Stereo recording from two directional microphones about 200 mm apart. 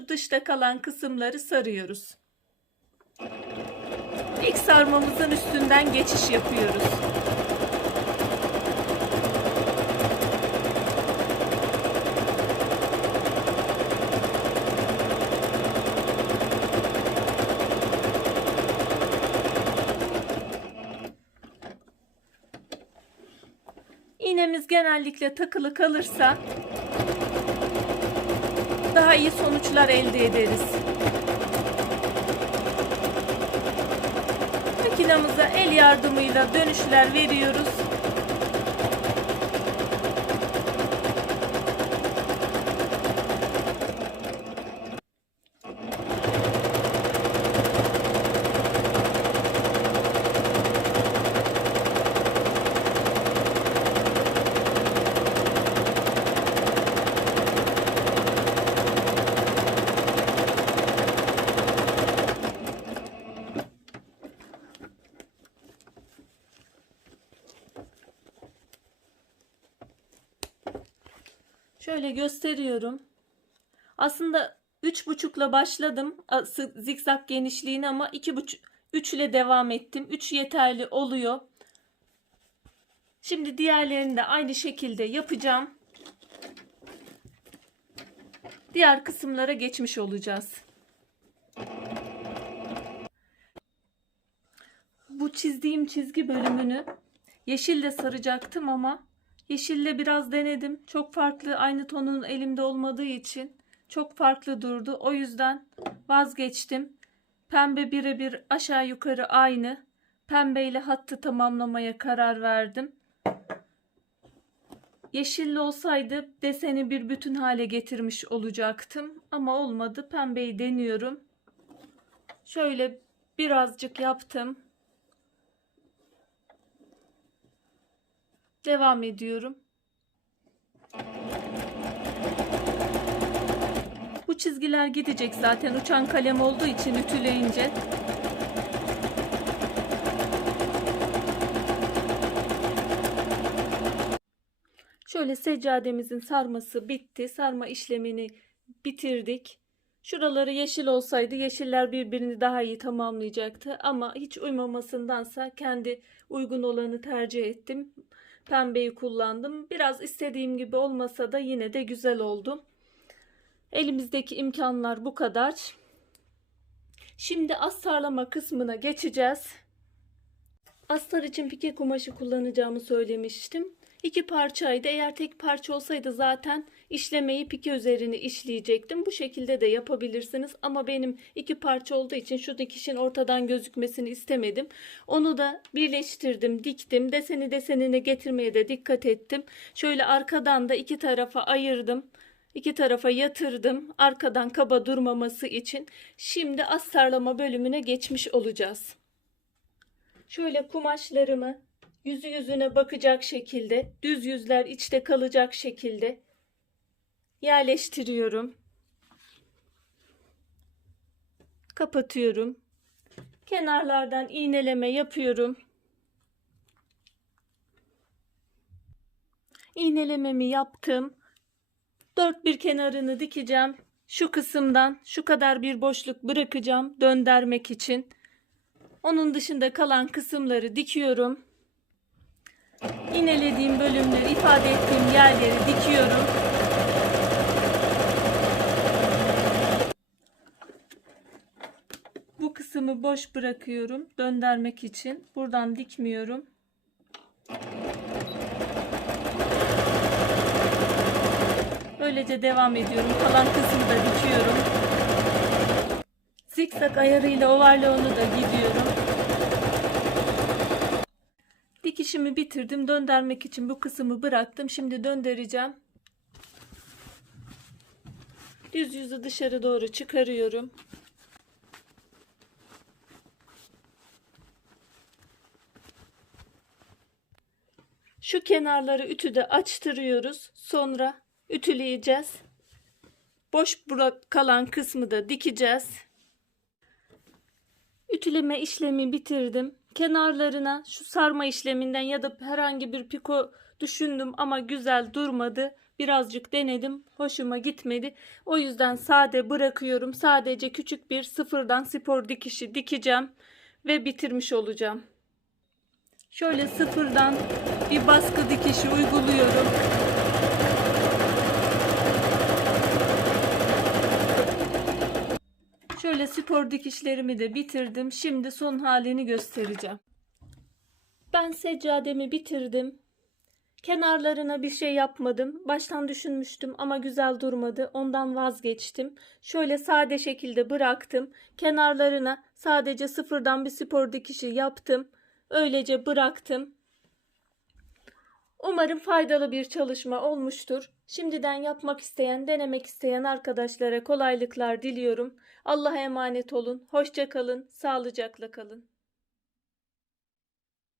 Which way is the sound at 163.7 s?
20° right (ahead or behind).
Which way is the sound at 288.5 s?
Centre (ahead or behind).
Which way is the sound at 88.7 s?
40° right (ahead or behind).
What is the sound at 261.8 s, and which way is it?
Speech, 50° right (ahead or behind).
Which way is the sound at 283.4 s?
45° left (ahead or behind).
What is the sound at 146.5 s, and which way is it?
A woman's voice, 35° right (ahead or behind).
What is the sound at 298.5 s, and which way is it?
Speech, 25° left (ahead or behind).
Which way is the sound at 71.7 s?
40° right (ahead or behind).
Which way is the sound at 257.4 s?
55° right (ahead or behind).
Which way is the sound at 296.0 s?
30° right (ahead or behind).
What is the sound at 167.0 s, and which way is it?
A woman's voice, 30° right (ahead or behind).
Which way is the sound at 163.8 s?
20° right (ahead or behind).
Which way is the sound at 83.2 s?
35° right (ahead or behind).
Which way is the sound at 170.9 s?
45° left (ahead or behind).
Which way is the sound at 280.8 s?
45° left (ahead or behind).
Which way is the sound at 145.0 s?
15° right (ahead or behind).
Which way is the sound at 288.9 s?
20° right (ahead or behind).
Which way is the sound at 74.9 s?
20° right (ahead or behind).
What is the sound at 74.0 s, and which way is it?
A woman's voice, 30° right (ahead or behind).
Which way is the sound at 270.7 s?
5° left (ahead or behind).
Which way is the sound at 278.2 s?
40° left (ahead or behind).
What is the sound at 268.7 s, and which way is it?
A woman's voice, 35° left (ahead or behind).